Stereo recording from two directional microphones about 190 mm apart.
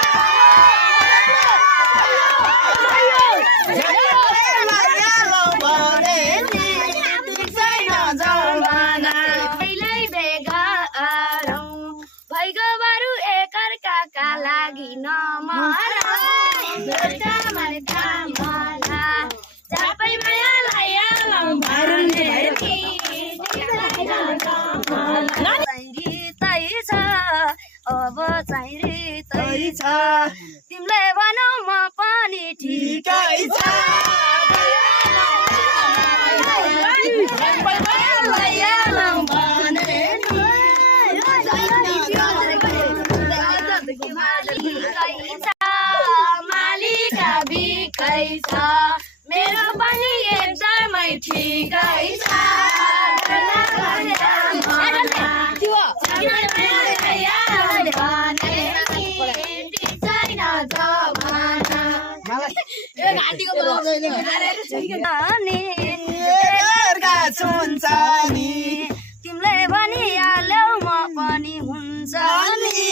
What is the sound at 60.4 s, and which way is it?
Hands, 15° right (ahead or behind).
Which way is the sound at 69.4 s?
10° left (ahead or behind).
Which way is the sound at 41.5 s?
35° left (ahead or behind).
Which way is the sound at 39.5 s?
50° left (ahead or behind).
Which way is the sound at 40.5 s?
45° left (ahead or behind).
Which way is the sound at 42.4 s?
65° left (ahead or behind).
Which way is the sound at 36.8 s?
55° right (ahead or behind).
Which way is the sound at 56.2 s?
65° right (ahead or behind).